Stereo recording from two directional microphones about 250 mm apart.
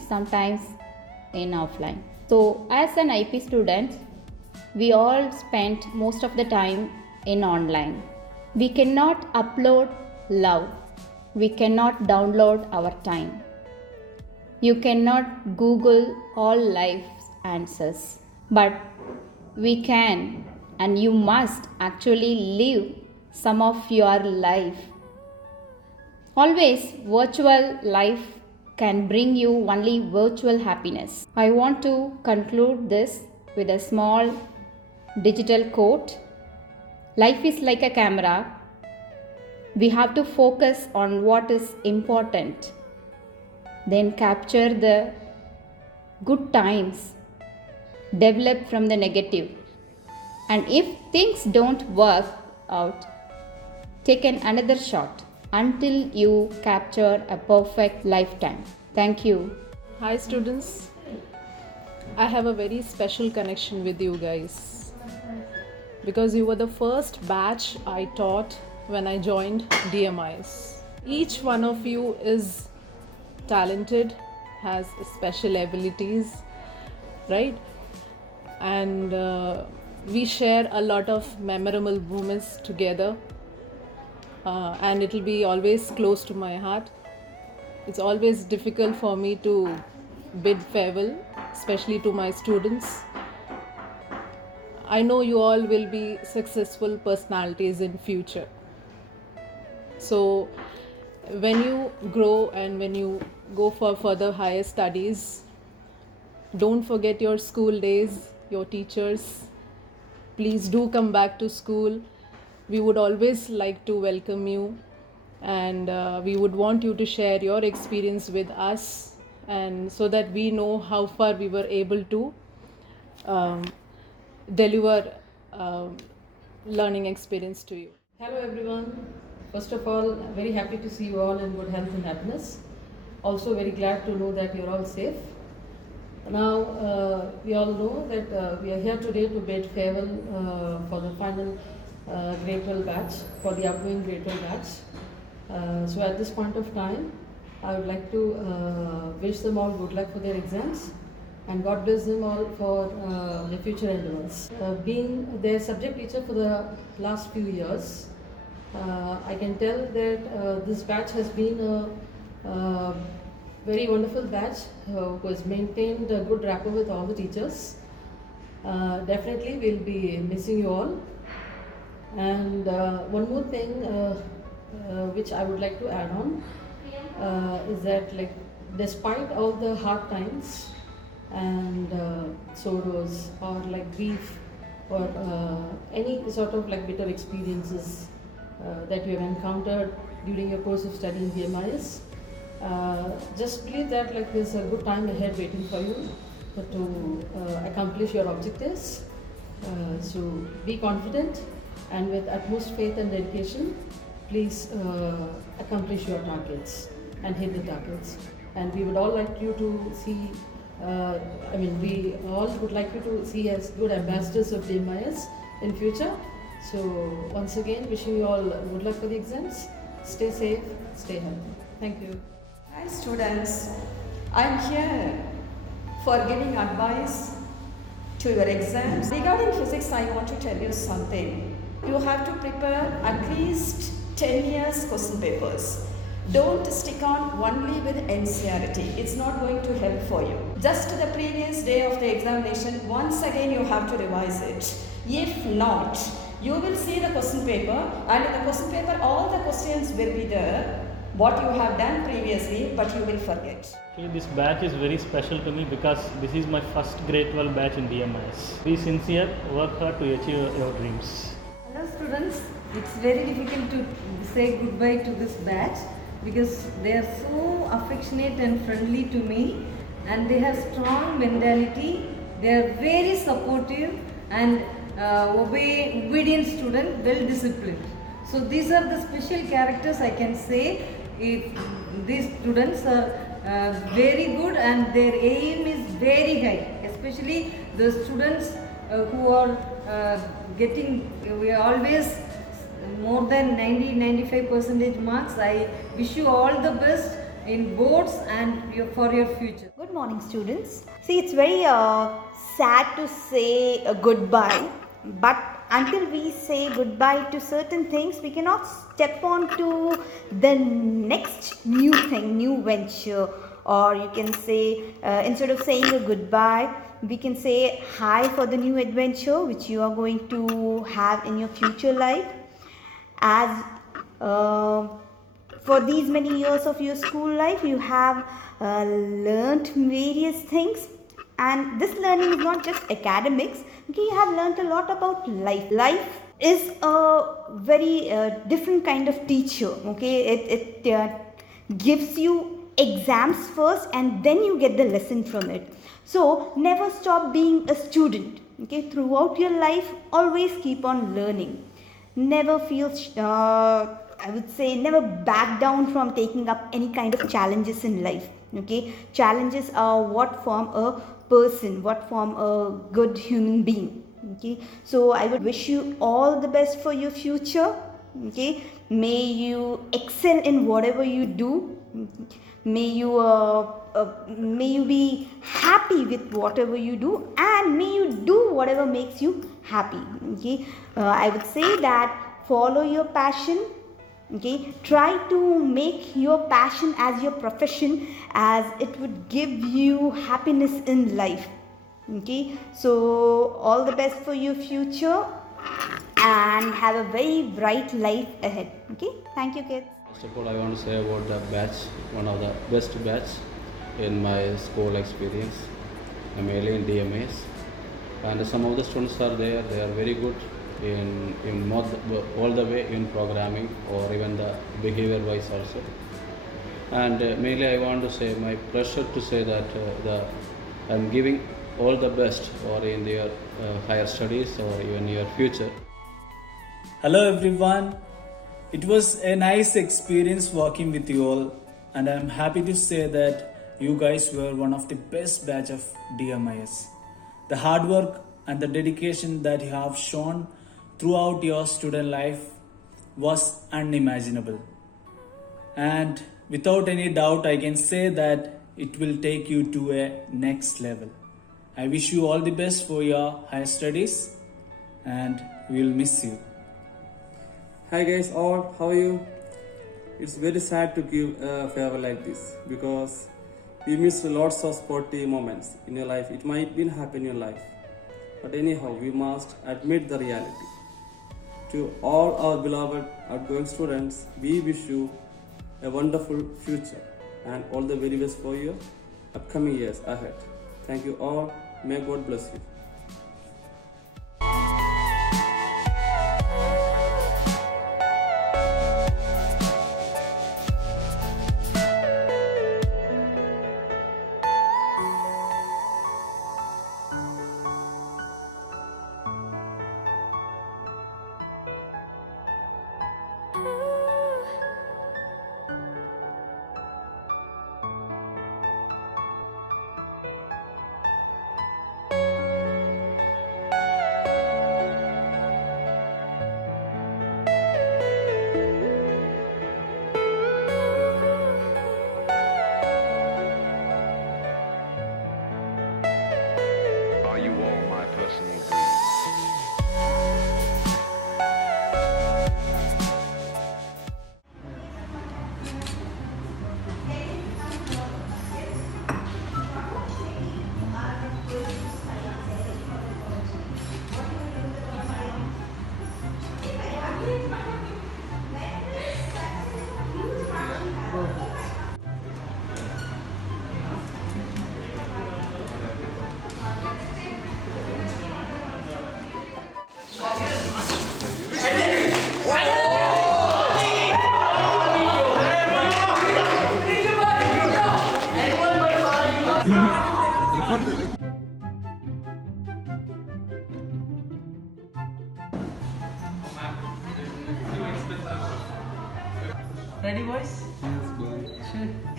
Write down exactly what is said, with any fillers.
sometimes in offline. So as an I P student, we all spend most of the time in online. We cannot upload love. We cannot download our time. You cannot Google all life's answers. But we can, and you must actually live some of your life. Always virtual life can bring you only virtual happiness. I want to conclude this with a small digital quote. Life is like a camera. We have to focus on what is important, then capture the good times, develop from the negative. And if things don't work out, take an another shot until you capture a perfect lifetime. Thank you. Hi students, I have a very special connection with you guys because you were the first batch I taught when I joined D M I S. Each one of you is talented, has special abilities, right? And uh, we share a lot of memorable moments together. Uh, and it will be always close to my heart. It's always difficult for me to bid farewell, especially to my students. I know you all will be successful personalities in future. So when you grow and when you go for further higher studies, don't forget your school days, your teachers. Please do come back to school. We would always like to welcome you, and uh, we would want you to share your experience with us, and so that we know how far we were able to um, deliver uh, learning experience to you. Hello everyone. First of all, very happy to see you all in good health and happiness. Also very glad to know that you're all safe. Now, uh, we all know that uh, we are here today to bid farewell uh, for the final uh, grade twelve batch, for the upcoming grade twelve batch. Uh, so at this point of time, I would like to uh, wish them all good luck for their exams, and God bless them all for uh, their future endeavors. Uh, being their subject teacher for the last few years, uh, I can tell that uh, this batch has been a uh, very wonderful batch uh, who has maintained a good rapport with all the teachers. Uh, definitely, we'll be missing you all. And uh, one more thing uh, uh, which I would like to add on uh, is that, like, despite all the hard times and uh, sorrows or like grief or uh, any sort of like bitter experiences uh, that you have encountered during your course of study in B M I S, uh, just believe that like there's a good time ahead waiting for you to uh, accomplish your objectives. Uh, so be confident, and with utmost faith and dedication, please uh, accomplish your targets and hit the targets. And we would all like you to see, uh, I mean, we all would like you to see as good ambassadors of B M I S in future. So once again, wishing you all good luck for the exams. Stay safe, stay healthy. Thank you. Hi students, I'm here for giving advice to your exams. Regarding physics, I want to tell you something. You have to prepare at least ten years question papers. Don't stick on only with N C E R T. It's not going to help for you. Just the previous day of the examination, once again you have to revise it. If not, you will see the question paper, and in the question paper all the questions will be there, what you have done previously, but you will forget. Actually, this batch is very special to me because this is my first grade twelve batch in B M I S. Be sincere, work hard to achieve your dreams. Hello students, it's very difficult to say goodbye to this batch because they are so affectionate and friendly to me, and they have strong mentality. They are very supportive and uh, obey, obedient student, well disciplined. So these are the special characters I can say. If these students are uh, very good and their aim is very high, especially the students uh, who are uh, getting, we are always more than ninety to ninety-five percent marks. I wish you all the best in boards and your, for your future. Good morning students. See, it's very uh, sad to say uh, goodbye, but until we say goodbye to certain things, we cannot step on to the next new thing, new venture. Or you can say, uh, instead of saying a goodbye, we can say hi for the new adventure which you are going to have in your future life. As uh, for these many years of your school life, you have uh, learnt various things, and this learning is not just academics. Okay, you have learnt a lot about life. Life is a very uh, different kind of teacher. Okay, it, it uh, gives you exams first and then you get the lesson from it. So never stop being a student. Okay, throughout your life, always keep on learning. Never feel, uh, I would say, never back down from taking up any kind of challenges in life. Okay, challenges are what form a person, what form a good human being. Okay, so I would wish you all the best for your future. Okay, may you excel in whatever you do. May you uh, uh, may you be happy with whatever you do, and may you do whatever makes you happy. Okay, uh, I would say that follow your passion. Okay, try to make your passion as your profession, as it would give you happiness in life. Okay, so all the best for your future and have a very bright life ahead. Okay, thank you, kids. First of all, I want to say about the batch, one of the best batch in my school experience. I'm mainly in D M S, and some of the students are there. They are very good in in mod, all the way in programming or even the behavior wise also. And uh, mainly, I want to say my pleasure to say that uh, the I'm giving all the best or in their uh, higher studies or even your future. Hello everyone. It was a nice experience working with you all, and I'm happy to say that you guys were one of the best batch of D M I S. The hard work and the dedication that you have shown throughout your student life was unimaginable. And without any doubt, I can say that it will take you to a next level. I wish you all the best for your higher studies, and we'll miss you. Hi guys, all, how are you? It's very sad to give a farewell like this because we miss lots of sporty moments in your life. It might be happen in your life, but anyhow, we must admit the reality. To all our beloved outgoing students, we wish you a wonderful future and all the very best for your upcoming years ahead. Thank you all. May God bless you. Ready, boys? Yes, boy. Sure.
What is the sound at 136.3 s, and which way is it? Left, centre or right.
A woman's voice, left.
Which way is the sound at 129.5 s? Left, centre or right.
Left.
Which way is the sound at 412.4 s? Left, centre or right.
Right.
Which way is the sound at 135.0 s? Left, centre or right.
Left.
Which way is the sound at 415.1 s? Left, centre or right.
Right.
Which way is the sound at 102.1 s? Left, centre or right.
Right.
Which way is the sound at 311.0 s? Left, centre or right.
Centre.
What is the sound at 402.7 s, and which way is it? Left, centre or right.
Speech, right.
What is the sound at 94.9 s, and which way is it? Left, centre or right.
A woman's voice, right.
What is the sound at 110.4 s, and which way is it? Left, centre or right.
A woman's voice, right.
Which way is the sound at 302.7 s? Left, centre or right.
Centre.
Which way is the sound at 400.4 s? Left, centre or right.
Right.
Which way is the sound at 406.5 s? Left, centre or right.
Right.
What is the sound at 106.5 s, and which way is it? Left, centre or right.
A woman's voice, right.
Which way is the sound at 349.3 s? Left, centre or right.
Centre.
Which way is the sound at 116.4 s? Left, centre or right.
Right.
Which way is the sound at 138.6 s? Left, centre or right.
Left.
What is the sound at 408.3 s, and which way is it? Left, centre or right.
Speech, right.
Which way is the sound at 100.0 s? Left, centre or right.
Right.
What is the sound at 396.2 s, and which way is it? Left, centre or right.
A woman's voice, centre.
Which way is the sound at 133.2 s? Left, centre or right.
Left.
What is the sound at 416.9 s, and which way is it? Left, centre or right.
Speech, right.